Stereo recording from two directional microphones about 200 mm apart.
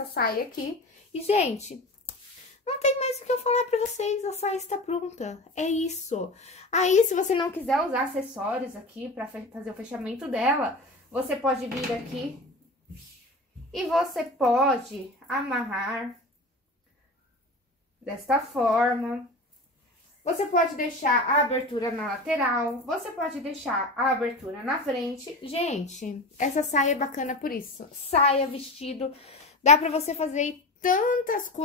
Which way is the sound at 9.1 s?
5° right (ahead or behind).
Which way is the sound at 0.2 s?
50° left (ahead or behind).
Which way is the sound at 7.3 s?
15° left (ahead or behind).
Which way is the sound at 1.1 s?
30° left (ahead or behind).